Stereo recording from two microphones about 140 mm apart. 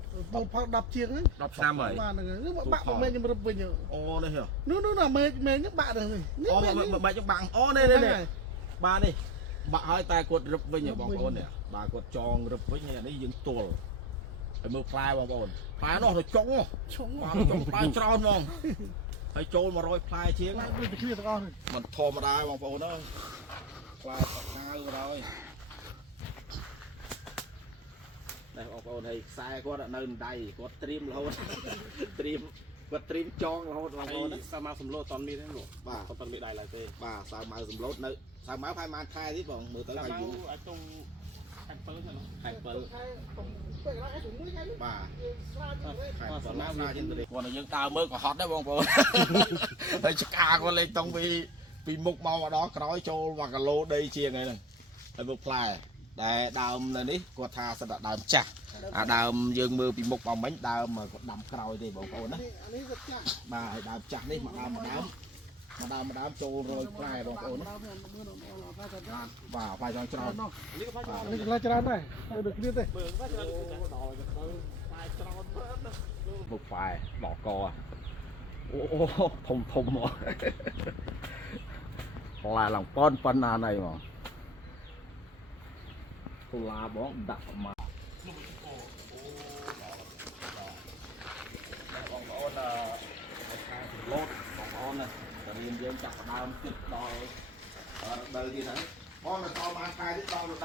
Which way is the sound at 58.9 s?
20° right (ahead or behind).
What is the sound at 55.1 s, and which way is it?
Speech, 50° right (ahead or behind).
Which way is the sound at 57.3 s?
30° right (ahead or behind).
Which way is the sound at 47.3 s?
10° right (ahead or behind).